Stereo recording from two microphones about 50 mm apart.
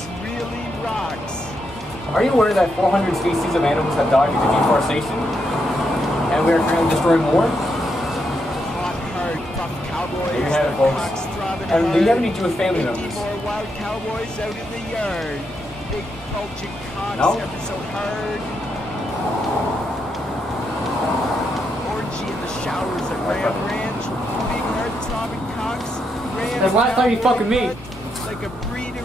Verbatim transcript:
really rocks. Are you aware that four hundred species of animals have died due to deforestation? And we are currently destroying more? Hot, hard, tough cowboys. There you have it, folks. And do you have any Jewish family members? More wild cowboys out in the yard. Big bulging cocks, no? Ever so hard. Orgy in the showers at Ram Ranch. Big hard throbbing cocks. That's the last time you fucking me. Like a breeder.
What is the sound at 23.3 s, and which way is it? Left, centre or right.
Speech, centre.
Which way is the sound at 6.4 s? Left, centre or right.
Centre.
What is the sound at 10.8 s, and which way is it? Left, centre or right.
Speech, left.